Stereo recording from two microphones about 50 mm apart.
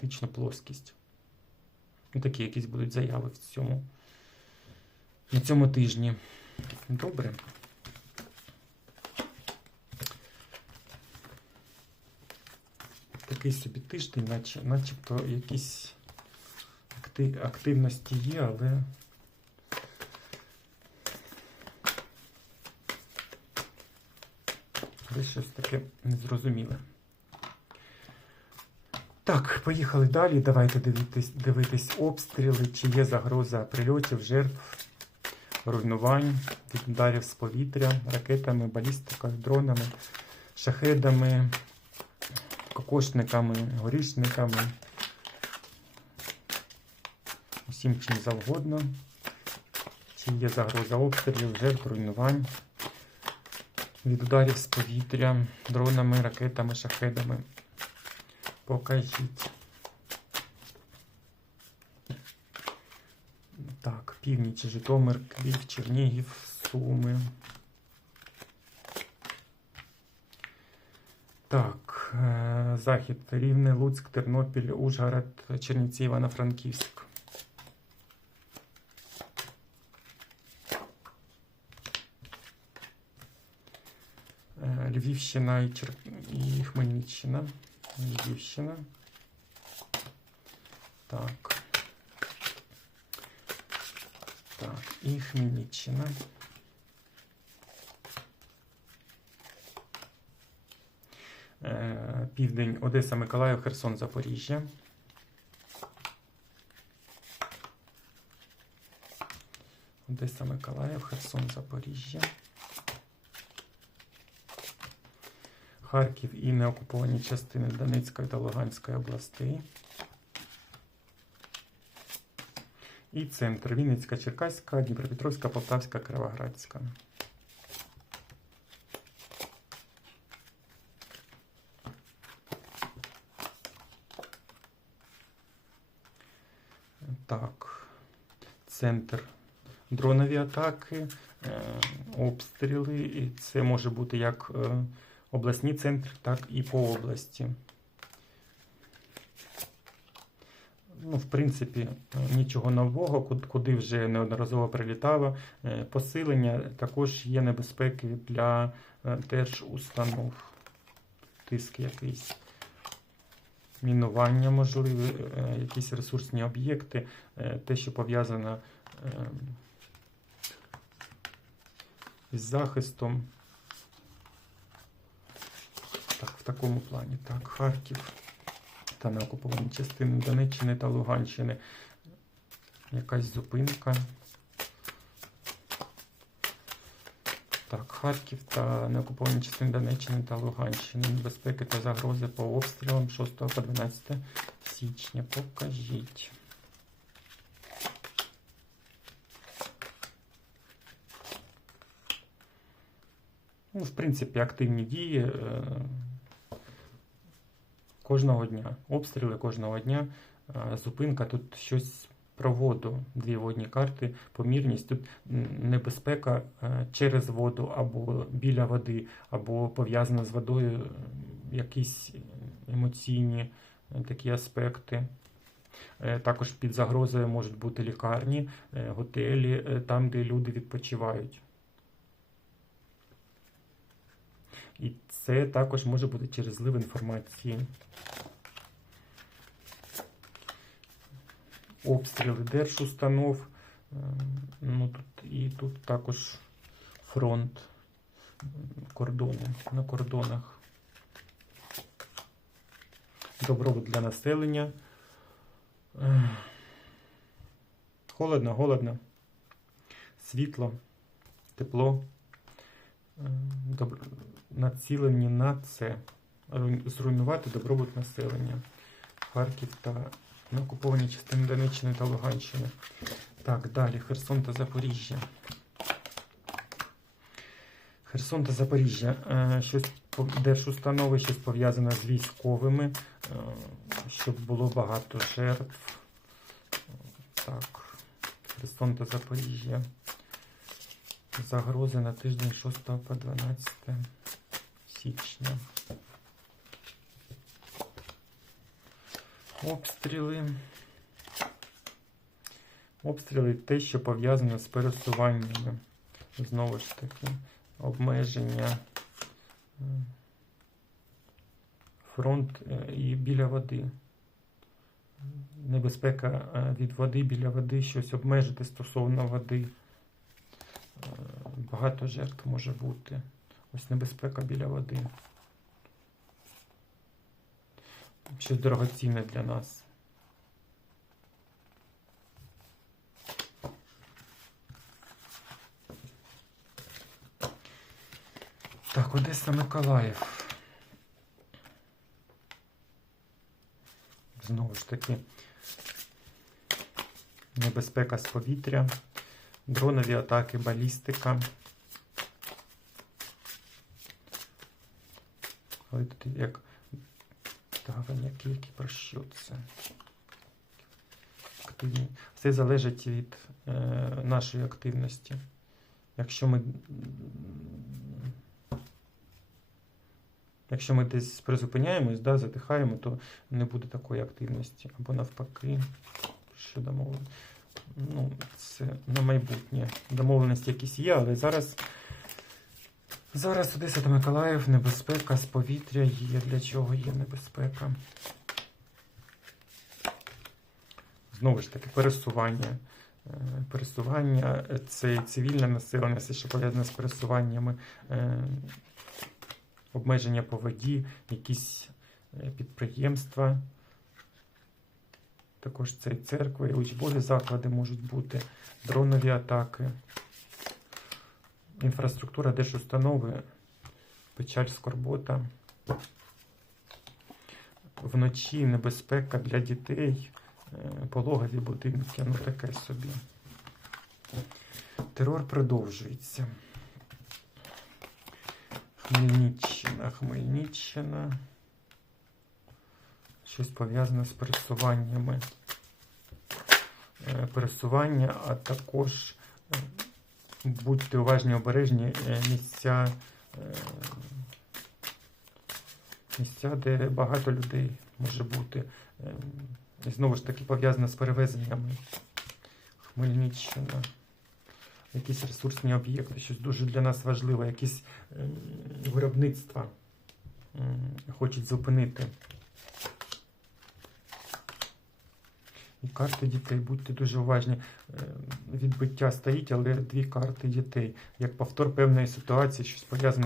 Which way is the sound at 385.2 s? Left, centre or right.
Left.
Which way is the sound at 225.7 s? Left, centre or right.
Left.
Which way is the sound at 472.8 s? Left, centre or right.
Left.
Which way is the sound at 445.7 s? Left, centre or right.
Left.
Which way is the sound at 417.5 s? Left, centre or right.
Left.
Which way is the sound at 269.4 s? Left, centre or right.
Left.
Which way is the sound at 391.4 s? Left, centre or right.
Left.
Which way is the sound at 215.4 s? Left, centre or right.
Centre.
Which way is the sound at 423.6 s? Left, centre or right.
Left.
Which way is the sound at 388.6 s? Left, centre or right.
Centre.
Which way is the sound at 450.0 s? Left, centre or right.
Left.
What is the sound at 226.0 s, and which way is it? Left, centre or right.
Speech, left.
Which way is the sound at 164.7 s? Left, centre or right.
Centre.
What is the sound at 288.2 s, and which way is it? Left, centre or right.
Speech, left.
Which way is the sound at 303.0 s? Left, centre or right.
Left.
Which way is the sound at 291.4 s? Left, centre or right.
Left.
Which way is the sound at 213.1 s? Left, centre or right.
Left.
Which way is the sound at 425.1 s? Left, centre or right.
Centre.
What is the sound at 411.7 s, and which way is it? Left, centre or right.
Speech, left.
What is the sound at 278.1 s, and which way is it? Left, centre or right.
Speech, centre.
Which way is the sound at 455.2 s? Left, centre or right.
Centre.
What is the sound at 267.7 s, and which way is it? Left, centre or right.
Speech, left.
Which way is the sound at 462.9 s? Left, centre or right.
Centre.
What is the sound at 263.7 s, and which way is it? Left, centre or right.
Speech, left.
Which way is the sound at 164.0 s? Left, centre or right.
Left.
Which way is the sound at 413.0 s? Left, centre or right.
Left.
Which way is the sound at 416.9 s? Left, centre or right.
Left.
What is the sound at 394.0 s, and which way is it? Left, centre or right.
Speech, centre.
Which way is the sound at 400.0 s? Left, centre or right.
Left.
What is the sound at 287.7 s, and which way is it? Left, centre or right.
Shuffling cards, left.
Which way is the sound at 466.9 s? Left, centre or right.
Left.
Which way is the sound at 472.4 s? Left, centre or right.
Centre.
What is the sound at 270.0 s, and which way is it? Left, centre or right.
Speech, left.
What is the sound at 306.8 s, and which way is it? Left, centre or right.
Speech, left.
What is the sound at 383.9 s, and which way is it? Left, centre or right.
Speech, left.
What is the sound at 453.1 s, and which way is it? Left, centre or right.
Speech, centre.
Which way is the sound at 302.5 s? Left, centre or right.
Left.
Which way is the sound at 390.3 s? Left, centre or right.
Left.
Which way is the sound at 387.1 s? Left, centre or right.
Left.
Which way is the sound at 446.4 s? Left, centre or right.
Left.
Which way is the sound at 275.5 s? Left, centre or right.
Left.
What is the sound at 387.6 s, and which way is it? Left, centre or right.
Speech, left.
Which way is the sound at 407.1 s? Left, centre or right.
Centre.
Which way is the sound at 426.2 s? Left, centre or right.
Centre.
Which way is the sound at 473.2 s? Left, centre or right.
Centre.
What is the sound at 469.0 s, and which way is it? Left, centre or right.
Speech, left.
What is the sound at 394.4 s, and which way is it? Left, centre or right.
Speech, centre.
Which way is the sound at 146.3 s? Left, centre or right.
Centre.